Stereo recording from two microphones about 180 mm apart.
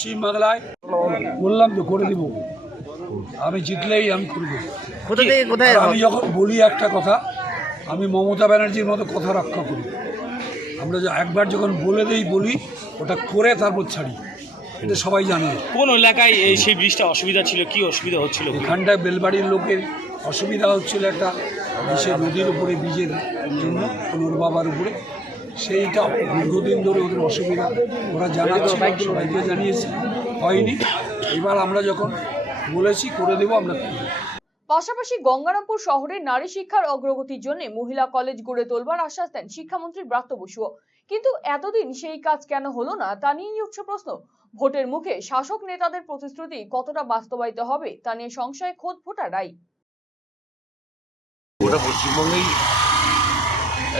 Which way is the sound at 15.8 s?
50° left (ahead or behind).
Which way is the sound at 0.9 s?
10° right (ahead or behind).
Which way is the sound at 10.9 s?
5° left (ahead or behind).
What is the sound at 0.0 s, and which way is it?
A man's voice, 5° left (ahead or behind).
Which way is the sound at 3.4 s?
5° left (ahead or behind).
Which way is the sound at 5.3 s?
10° left (ahead or behind).